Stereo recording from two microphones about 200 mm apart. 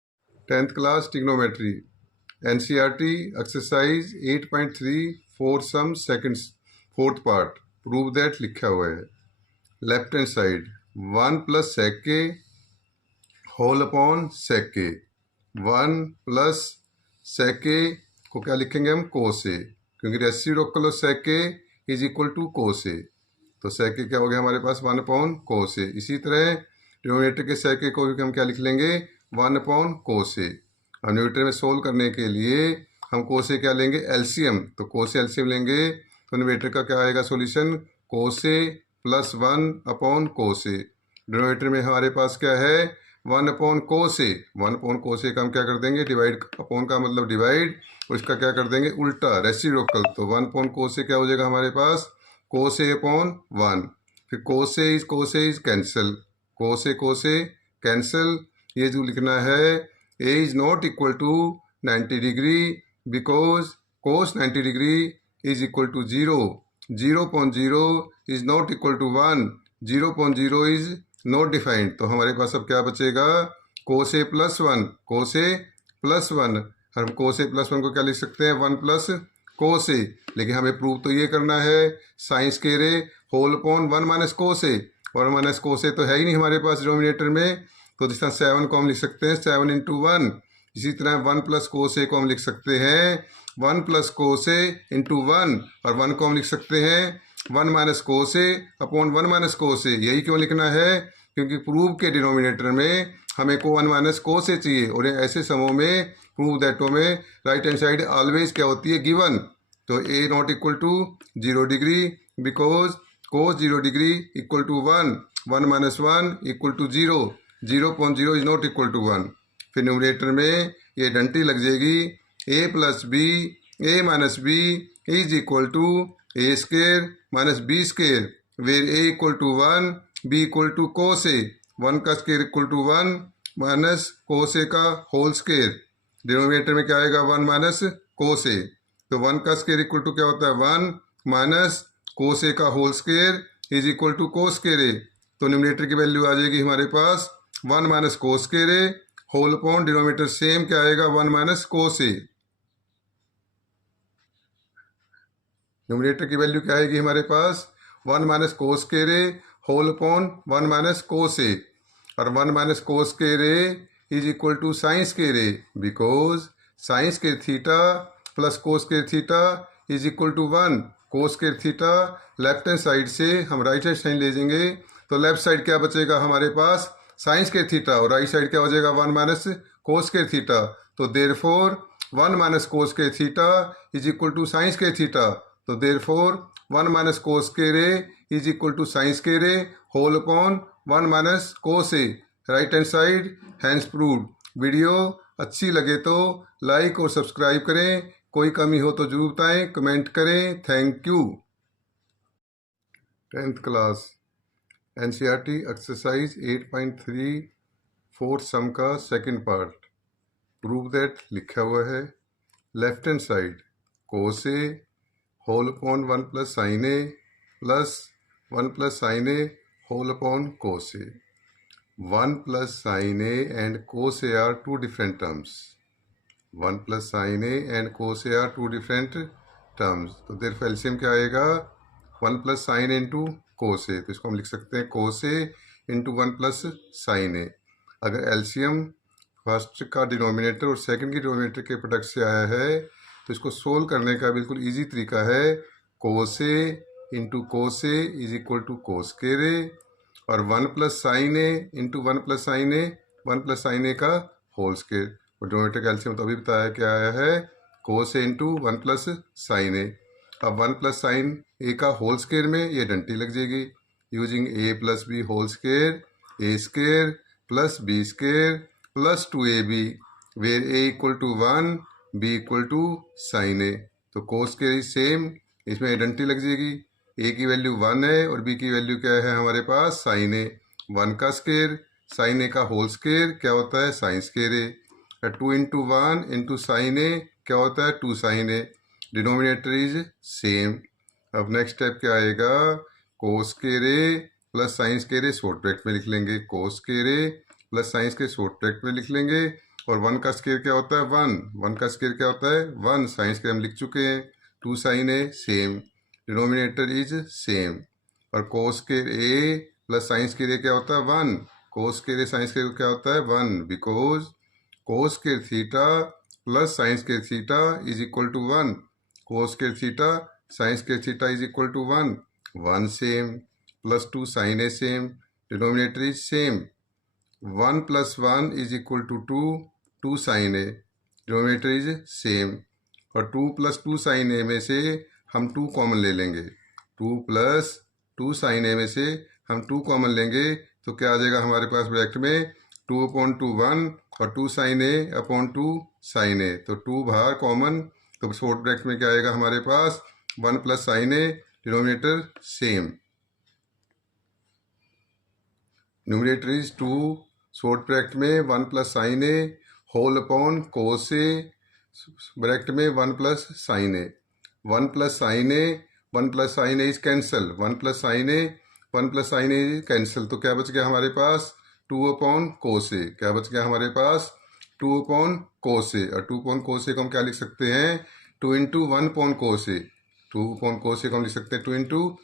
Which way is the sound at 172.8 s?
65° right (ahead or behind).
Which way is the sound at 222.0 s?
60° right (ahead or behind).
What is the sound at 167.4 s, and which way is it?
Speech, 60° right (ahead or behind).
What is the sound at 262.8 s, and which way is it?
Speech, 60° right (ahead or behind).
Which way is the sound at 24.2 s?
60° right (ahead or behind).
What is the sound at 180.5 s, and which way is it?
Speech, 60° right (ahead or behind).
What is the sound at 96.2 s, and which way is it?
Speech, 60° right (ahead or behind).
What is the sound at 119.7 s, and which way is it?
Speech, 65° right (ahead or behind).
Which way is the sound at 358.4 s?
60° right (ahead or behind).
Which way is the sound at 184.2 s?
55° right (ahead or behind).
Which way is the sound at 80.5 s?
60° right (ahead or behind).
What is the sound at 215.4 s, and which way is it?
Speech, 60° right (ahead or behind).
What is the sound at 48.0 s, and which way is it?
Speech, 60° right (ahead or behind).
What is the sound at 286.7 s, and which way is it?
Speech, 60° right (ahead or behind).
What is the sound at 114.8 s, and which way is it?
Speech, 65° right (ahead or behind).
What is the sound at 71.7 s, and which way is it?
Speech, 60° right (ahead or behind).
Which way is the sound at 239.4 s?
60° right (ahead or behind).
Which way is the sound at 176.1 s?
60° right (ahead or behind).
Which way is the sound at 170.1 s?
50° right (ahead or behind).